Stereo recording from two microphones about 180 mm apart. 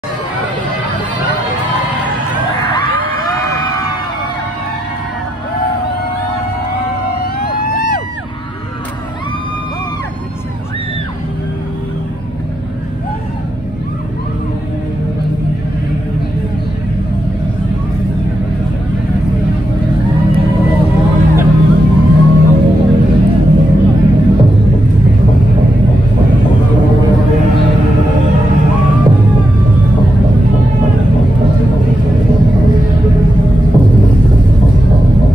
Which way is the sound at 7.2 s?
60° left (ahead or behind).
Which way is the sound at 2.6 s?
25° left (ahead or behind).